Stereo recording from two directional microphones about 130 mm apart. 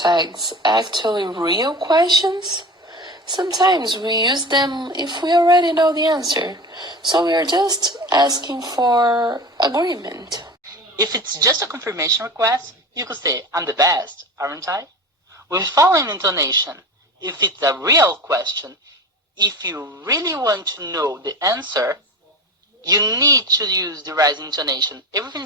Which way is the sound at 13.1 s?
25° right (ahead or behind).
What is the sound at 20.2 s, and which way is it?
Speech, 30° right (ahead or behind).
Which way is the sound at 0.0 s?
35° right (ahead or behind).